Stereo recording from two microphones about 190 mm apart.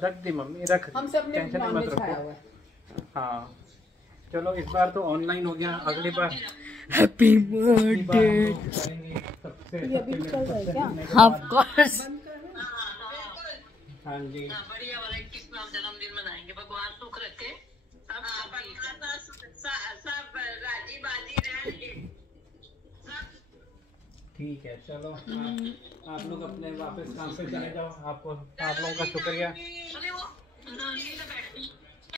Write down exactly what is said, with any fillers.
रख दी मम्मी, रख दी, हमसे अपने टेंशन मत रखो। हाँ चलो इस बार तो ऑनलाइन हो गया, अगली बार हैप्पी बर्थडे ऑफ कोर्स। हाँ जी बढ़िया वाला इक्कीस में हम जन्मदिन मनाएंगे, भगवान सुख रखे, सब सब राजी बाजी रहेंगे। ठीक है चलो आप, आप लोग अपने वापस काम पे चले जाओ, आपको आप लोगों का शुक्रिया।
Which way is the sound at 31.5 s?
Centre (ahead or behind).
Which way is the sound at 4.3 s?
15° right (ahead or behind).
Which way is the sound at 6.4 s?
10° left (ahead or behind).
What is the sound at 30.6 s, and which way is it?
Chatter, 5° left (ahead or behind).